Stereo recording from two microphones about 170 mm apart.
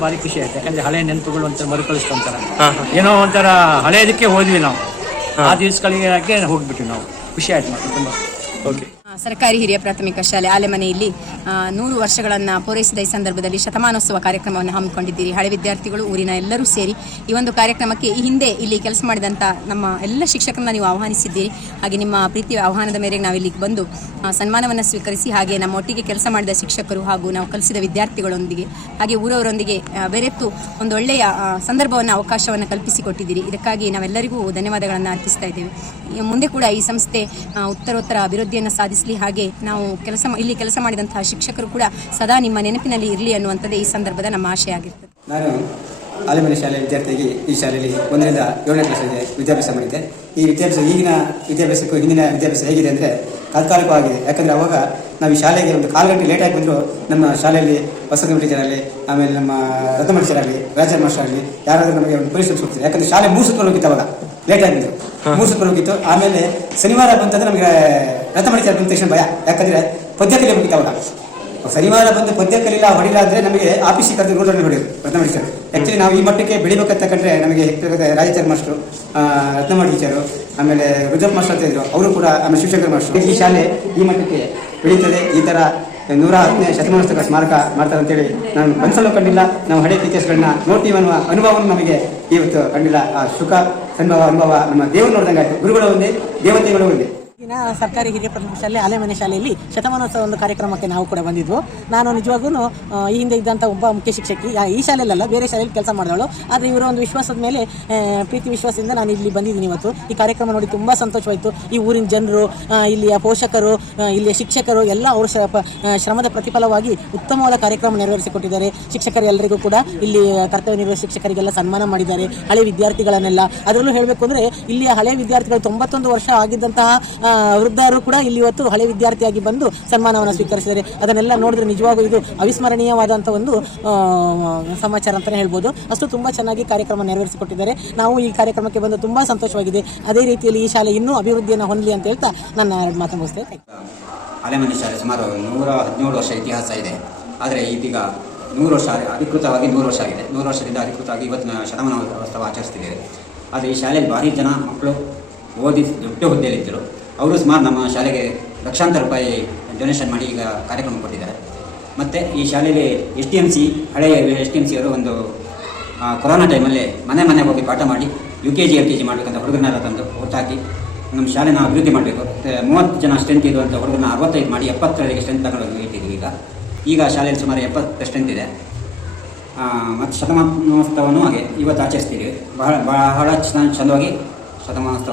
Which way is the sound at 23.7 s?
30° right (ahead or behind).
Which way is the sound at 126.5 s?
40° right (ahead or behind).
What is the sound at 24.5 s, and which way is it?
A woman's voice, 45° right (ahead or behind).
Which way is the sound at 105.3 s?
20° right (ahead or behind).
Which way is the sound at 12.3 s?
35° right (ahead or behind).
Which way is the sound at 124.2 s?
25° right (ahead or behind).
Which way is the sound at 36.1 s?
40° right (ahead or behind).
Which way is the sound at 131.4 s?
30° right (ahead or behind).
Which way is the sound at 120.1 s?
25° right (ahead or behind).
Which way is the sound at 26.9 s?
30° right (ahead or behind).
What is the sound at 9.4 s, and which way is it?
A woman's voice, 45° right (ahead or behind).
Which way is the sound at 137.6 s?
30° right (ahead or behind).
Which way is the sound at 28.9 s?
40° right (ahead or behind).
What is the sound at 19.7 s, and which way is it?
Speech, 40° right (ahead or behind).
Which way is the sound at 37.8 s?
40° right (ahead or behind).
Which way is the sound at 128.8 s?
40° right (ahead or behind).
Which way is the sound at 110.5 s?
25° right (ahead or behind).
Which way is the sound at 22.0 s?
30° right (ahead or behind).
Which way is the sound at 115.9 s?
30° right (ahead or behind).